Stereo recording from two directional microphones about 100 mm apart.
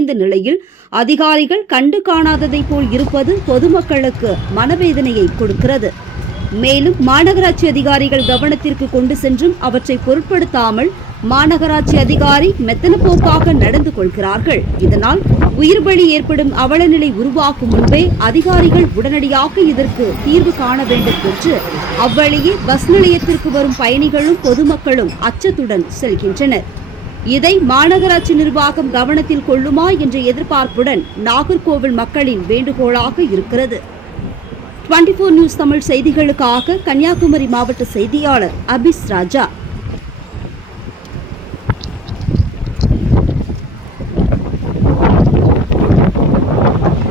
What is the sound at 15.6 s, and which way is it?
A woman's voice, 30° right (ahead or behind).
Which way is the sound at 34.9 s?
35° right (ahead or behind).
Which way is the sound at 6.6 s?
30° right (ahead or behind).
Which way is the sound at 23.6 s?
35° right (ahead or behind).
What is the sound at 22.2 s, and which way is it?
A woman's voice, 35° right (ahead or behind).